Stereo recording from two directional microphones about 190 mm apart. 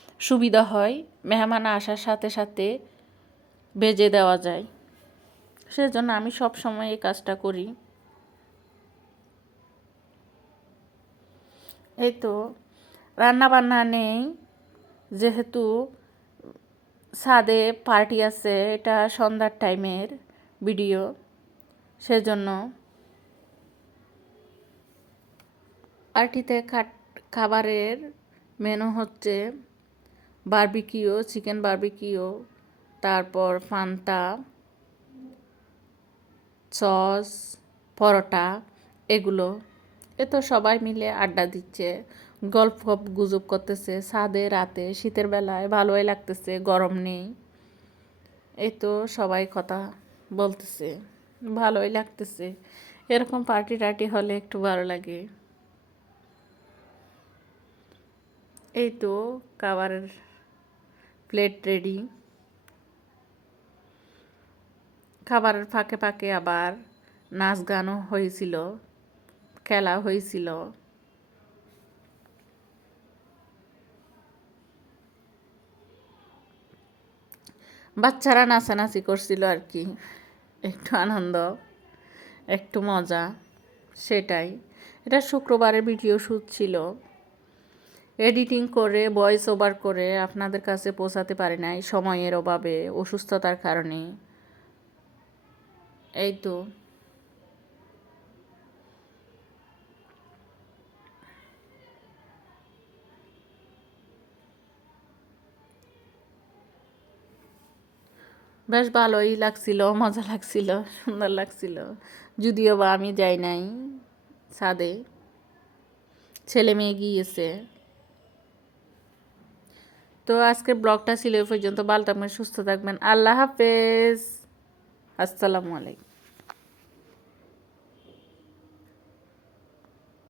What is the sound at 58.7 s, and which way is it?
A woman's voice, 10° right (ahead or behind).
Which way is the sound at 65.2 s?
15° right (ahead or behind).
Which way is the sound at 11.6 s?
10° right (ahead or behind).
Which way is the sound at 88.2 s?
15° right (ahead or behind).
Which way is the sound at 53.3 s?
15° left (ahead or behind).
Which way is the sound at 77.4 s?
20° right (ahead or behind).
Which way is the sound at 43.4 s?
20° right (ahead or behind).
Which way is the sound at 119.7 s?
15° right (ahead or behind).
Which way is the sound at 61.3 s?
15° right (ahead or behind).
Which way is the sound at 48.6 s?
15° right (ahead or behind).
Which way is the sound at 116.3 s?
15° right (ahead or behind).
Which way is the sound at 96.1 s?
20° right (ahead or behind).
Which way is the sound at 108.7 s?
20° right (ahead or behind).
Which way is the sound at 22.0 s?
10° right (ahead or behind).